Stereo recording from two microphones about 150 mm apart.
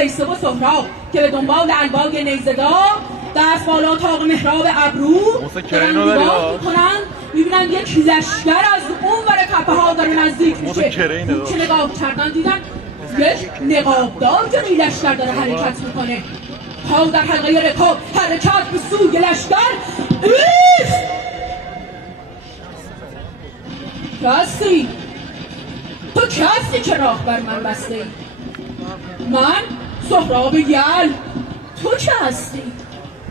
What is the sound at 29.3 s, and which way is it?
Speech, 45° right (ahead or behind).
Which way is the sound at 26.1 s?
45° right (ahead or behind).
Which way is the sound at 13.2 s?
45° right (ahead or behind).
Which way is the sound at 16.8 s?
45° right (ahead or behind).